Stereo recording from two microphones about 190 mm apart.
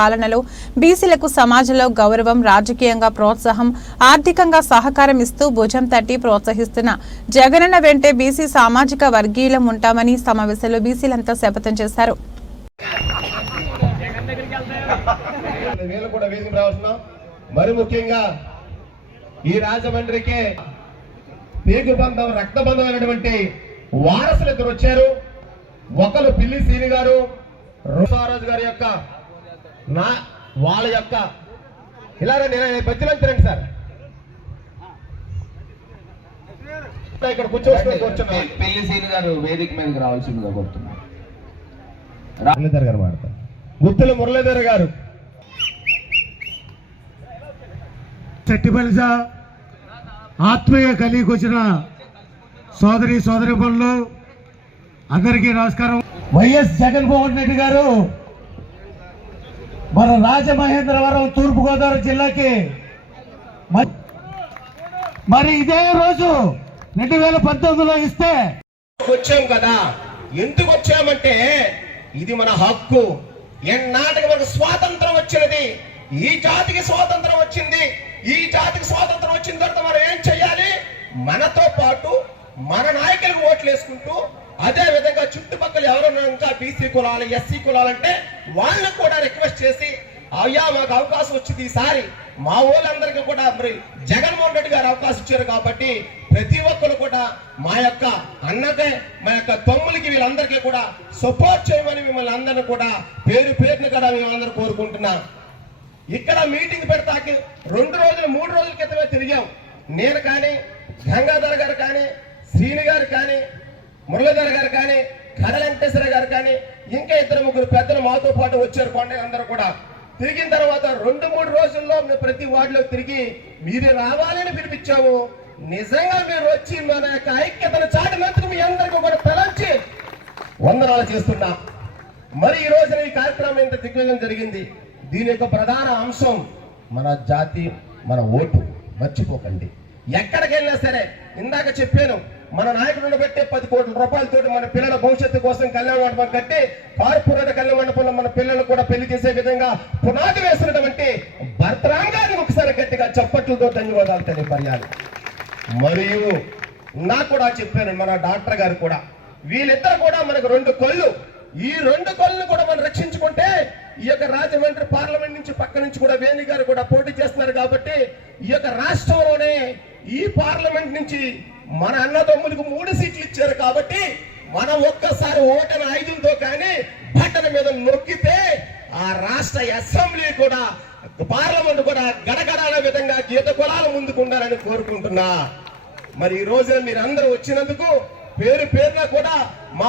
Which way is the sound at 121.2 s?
55° left (ahead or behind).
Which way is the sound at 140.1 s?
55° left (ahead or behind).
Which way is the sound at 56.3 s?
25° left (ahead or behind).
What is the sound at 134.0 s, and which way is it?
A man's voice, 55° left (ahead or behind).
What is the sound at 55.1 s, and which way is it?
A man's voice, 5° right (ahead or behind).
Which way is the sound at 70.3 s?
60° right (ahead or behind).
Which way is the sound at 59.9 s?
20° left (ahead or behind).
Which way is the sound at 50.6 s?
5° left (ahead or behind).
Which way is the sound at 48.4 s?
10° left (ahead or behind).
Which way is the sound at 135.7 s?
55° right (ahead or behind).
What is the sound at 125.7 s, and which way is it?
A man's voice, 55° left (ahead or behind).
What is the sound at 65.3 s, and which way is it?
A man's voice, 20° left (ahead or behind).